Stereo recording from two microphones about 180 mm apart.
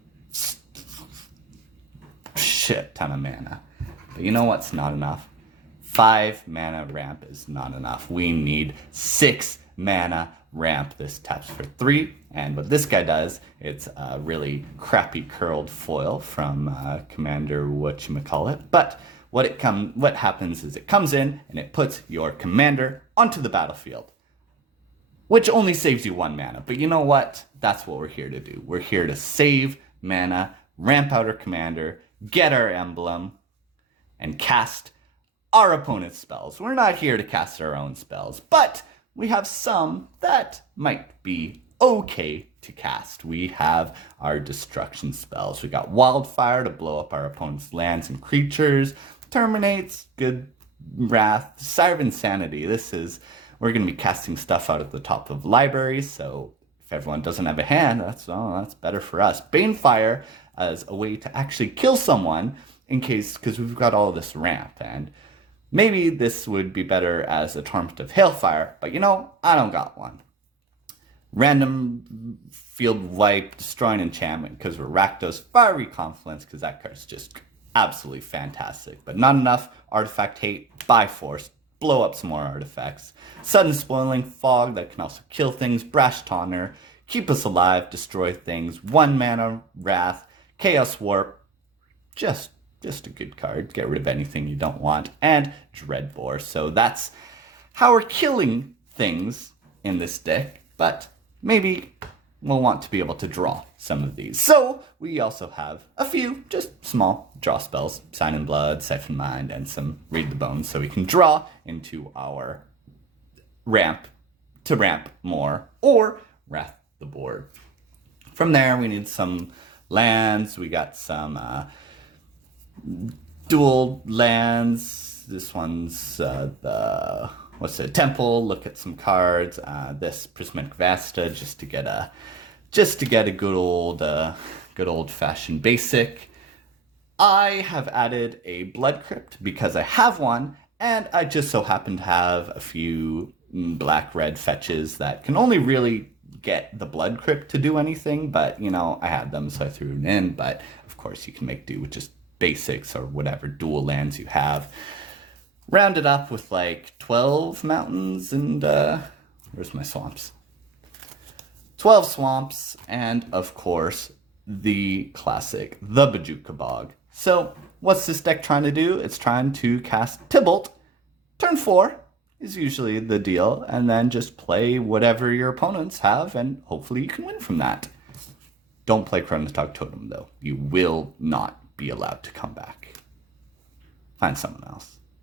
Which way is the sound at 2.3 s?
20° right (ahead or behind).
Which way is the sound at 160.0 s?
40° right (ahead or behind).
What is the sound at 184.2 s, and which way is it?
Speech, 20° right (ahead or behind).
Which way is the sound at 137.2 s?
35° right (ahead or behind).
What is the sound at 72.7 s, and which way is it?
Speech, 25° right (ahead or behind).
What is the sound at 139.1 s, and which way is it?
Speech, 20° right (ahead or behind).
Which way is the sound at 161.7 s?
25° right (ahead or behind).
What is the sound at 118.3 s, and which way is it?
Speech, 30° right (ahead or behind).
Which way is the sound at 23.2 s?
25° right (ahead or behind).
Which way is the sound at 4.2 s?
35° right (ahead or behind).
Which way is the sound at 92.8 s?
25° right (ahead or behind).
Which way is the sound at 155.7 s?
25° right (ahead or behind).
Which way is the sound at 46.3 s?
25° right (ahead or behind).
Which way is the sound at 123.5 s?
25° right (ahead or behind).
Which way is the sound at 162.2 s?
25° right (ahead or behind).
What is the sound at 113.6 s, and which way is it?
Speech, 30° right (ahead or behind).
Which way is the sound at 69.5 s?
25° right (ahead or behind).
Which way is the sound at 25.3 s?
30° right (ahead or behind).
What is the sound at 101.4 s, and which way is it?
Speech, 25° right (ahead or behind).